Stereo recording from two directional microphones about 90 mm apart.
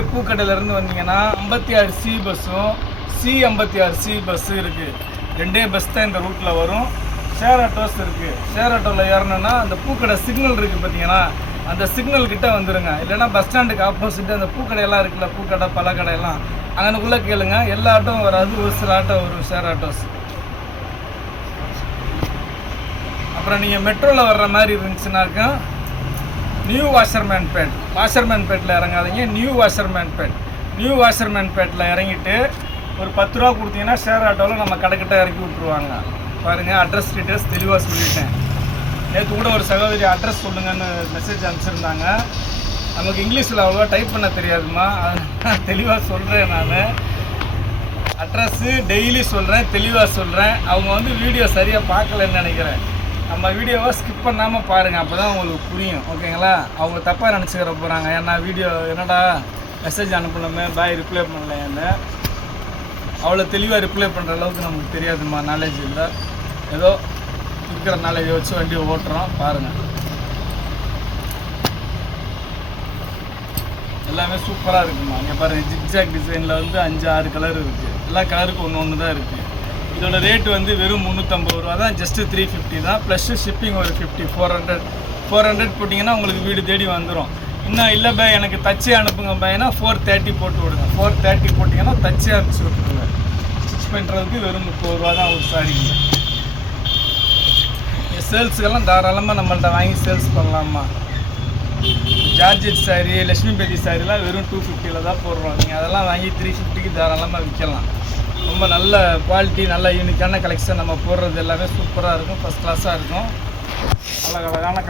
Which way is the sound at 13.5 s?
20° right (ahead or behind).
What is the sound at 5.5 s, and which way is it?
Speech, 25° right (ahead or behind).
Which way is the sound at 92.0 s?
20° right (ahead or behind).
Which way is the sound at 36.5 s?
20° right (ahead or behind).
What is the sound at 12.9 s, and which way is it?
Speech, 30° right (ahead or behind).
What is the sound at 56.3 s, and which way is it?
Speech, 30° right (ahead or behind).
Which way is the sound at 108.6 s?
25° right (ahead or behind).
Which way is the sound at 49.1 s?
30° right (ahead or behind).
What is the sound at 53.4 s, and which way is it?
Speech, 15° right (ahead or behind).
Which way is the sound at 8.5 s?
30° right (ahead or behind).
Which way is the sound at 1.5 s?
40° right (ahead or behind).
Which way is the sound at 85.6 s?
20° right (ahead or behind).